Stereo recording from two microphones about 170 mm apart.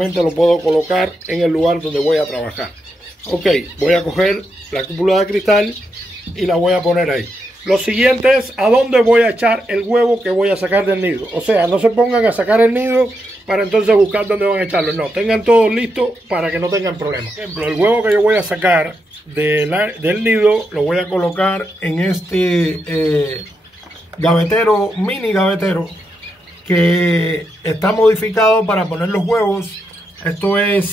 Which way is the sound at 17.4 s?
5° right (ahead or behind).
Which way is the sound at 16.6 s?
20° right (ahead or behind).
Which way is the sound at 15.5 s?
5° right (ahead or behind).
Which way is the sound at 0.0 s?
Centre (ahead or behind).